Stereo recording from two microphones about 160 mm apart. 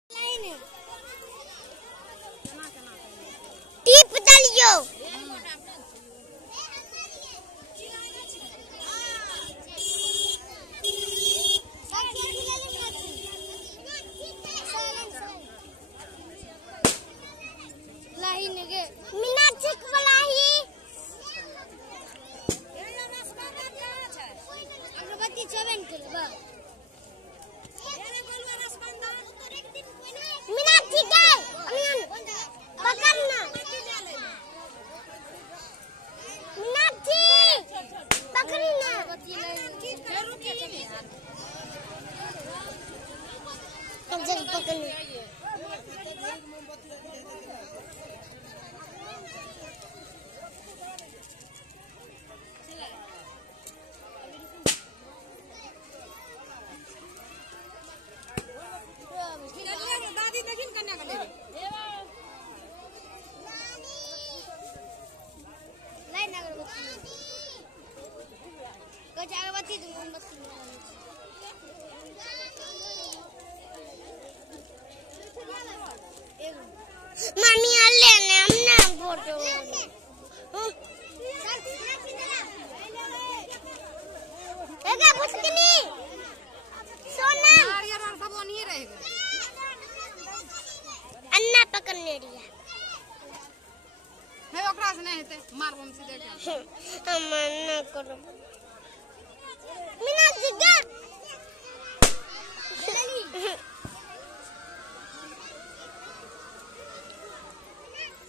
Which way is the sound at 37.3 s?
40° left (ahead or behind).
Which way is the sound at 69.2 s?
60° right (ahead or behind).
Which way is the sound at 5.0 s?
50° left (ahead or behind).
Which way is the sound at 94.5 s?
Centre (ahead or behind).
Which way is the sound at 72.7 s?
20° right (ahead or behind).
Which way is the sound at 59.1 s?
25° right (ahead or behind).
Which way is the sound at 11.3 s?
35° right (ahead or behind).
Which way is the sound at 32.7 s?
20° left (ahead or behind).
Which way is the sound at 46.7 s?
40° left (ahead or behind).